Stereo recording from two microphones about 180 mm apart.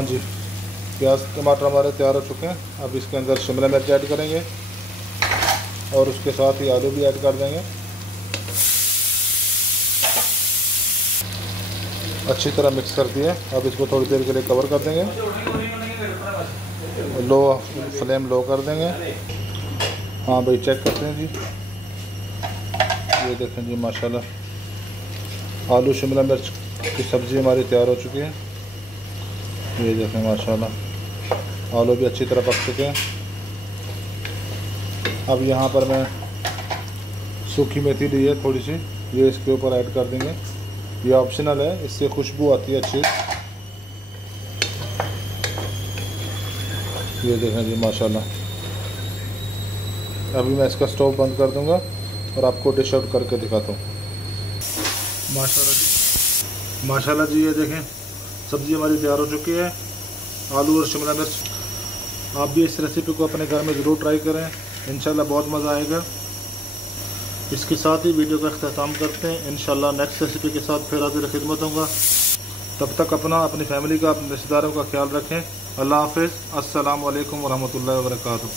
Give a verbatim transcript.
जी प्याज टमाटर हमारे तैयार हो चुके हैं। अब इसके अंदर शिमला मिर्च ऐड करेंगे और उसके साथ ही आलू भी ऐड कर देंगे। अच्छी तरह मिक्स कर दिए। अब इसको थोड़ी देर के लिए कवर कर देंगे, लो फ्लेम लो कर देंगे। हाँ भाई चेक करते हैं जी, ये देखें जी माशाल्लाह आलू शिमला मिर्च की सब्ज़ी हमारी तैयार हो चुकी है। ये देखें माशाल्लाह आलू भी अच्छी तरह पक चुके हैं। अब यहाँ पर मैं सूखी मेथी ली है थोड़ी सी, ये इसके ऊपर ऐड कर देंगे। ये ऑप्शनल है, इससे खुशबू आती है अच्छी। ये देखें जी माशाल्लाह। अभी मैं इसका स्टोव बंद कर दूंगा और आपको डिश आउट करके दिखाता हूँ। माशाल्लाह जी माशाल्लाह जी ये देखें सब्ज़ी हमारी तैयार हो चुकी है, आलू और शिमला मिर्च। आप भी इस रेसिपी को अपने घर में ज़रूर ट्राई करें, इंशाल्लाह बहुत मज़ा आएगा। इसके साथ ही वीडियो का अख्ताम करते हैं। इंशाल्लाह नेक्स्ट रेसिपी के साथ फिर हाज़िर खिदमत होगा। तब तक अपना, अपनी फैमिली का, अपने रिश्तेदारों का ख्याल रखें। अल्लाह हाफ़िज़। अस्सलामु अलैकुम वरहमतुल्लाहि वबरकातुहू।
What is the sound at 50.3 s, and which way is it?
A man's voice, 5° right (ahead or behind).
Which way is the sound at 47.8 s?
5° right (ahead or behind).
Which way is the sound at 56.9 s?
5° right (ahead or behind).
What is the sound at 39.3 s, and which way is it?
Speech, 10° right (ahead or behind).